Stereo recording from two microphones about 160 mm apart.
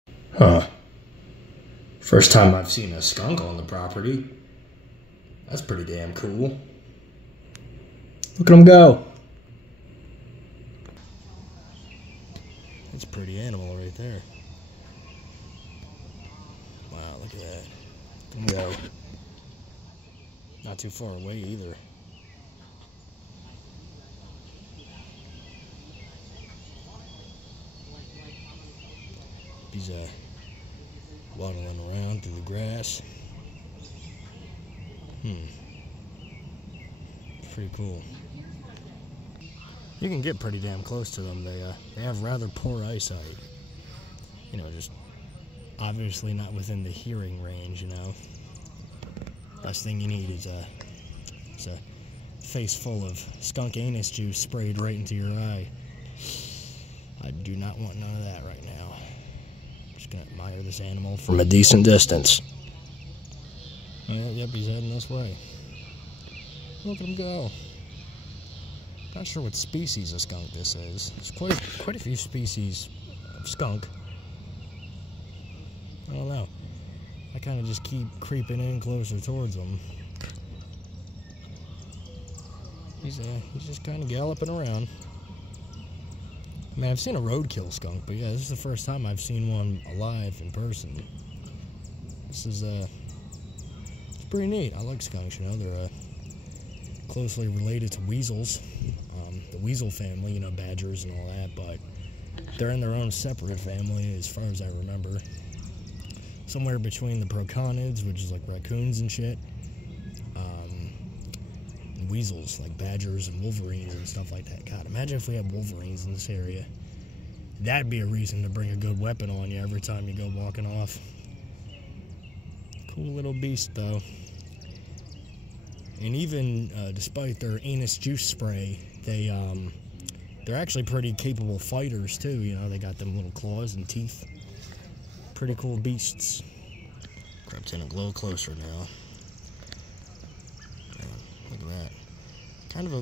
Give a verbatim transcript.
Huh. First time I've seen a skunk on the property. That's pretty damn cool. Look at him go. That's a pretty animal right there. Wow, look at that. Look at him go. Not too far away either. He's uh, waddling around through the grass. Hmm. Pretty cool. You can get pretty damn close to them. They uh, they have rather poor eyesight. You know, just obviously not within the hearing range. You know, best thing you need is a, is a face full of skunk anus juice sprayed right into your eye. I do not want none of that right now. I'm just gonna admire this animal from a decent distance. Oh, yep, he's heading this way. Look at him go. Not sure what species of skunk this is. There's quite a, quite a few species of skunk. I don't know. I kind of just keep creeping in closer towards him. He's uh, he's just kind of galloping around. I mean, I've seen a roadkill skunk, but yeah, this is the first time I've seen one alive in person. This is uh, it's pretty neat. I like skunks. You know, they're uh, closely related to weasels, um, the weasel family. You know, badgers and all that, but they're in their own separate family, as far as I remember. Somewhere between the proconids, which is like raccoons and shit, um, and weasels, like badgers and wolverines and stuff like that. God, imagine if we had wolverines in this area. That'd be a reason to bring a good weapon on you every time you go walking off. Cool little beast, though. And even uh, despite their anus juice spray, they, um, they're actually pretty capable fighters, too. You know, they got them little claws and teeth. Pretty cool beasts. Crept in a little closer now. Man, look at that. Kind of a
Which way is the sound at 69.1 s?
35° left (ahead or behind).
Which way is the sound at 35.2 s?
55° left (ahead or behind).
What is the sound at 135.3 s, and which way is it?
Speech, 50° left (ahead or behind).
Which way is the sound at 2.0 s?
30° left (ahead or behind).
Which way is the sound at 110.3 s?
60° left (ahead or behind).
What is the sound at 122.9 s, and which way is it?
Speech, 40° left (ahead or behind).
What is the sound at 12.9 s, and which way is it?
Speech, 40° left (ahead or behind).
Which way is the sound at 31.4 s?
45° left (ahead or behind).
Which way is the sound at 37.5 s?
50° left (ahead or behind).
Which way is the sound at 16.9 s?
40° left (ahead or behind).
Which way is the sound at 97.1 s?
50° left (ahead or behind).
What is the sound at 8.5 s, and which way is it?
Speech, 40° left (ahead or behind).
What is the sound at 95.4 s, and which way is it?
Speech, 45° left (ahead or behind).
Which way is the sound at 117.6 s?
55° left (ahead or behind).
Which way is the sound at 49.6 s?
45° left (ahead or behind).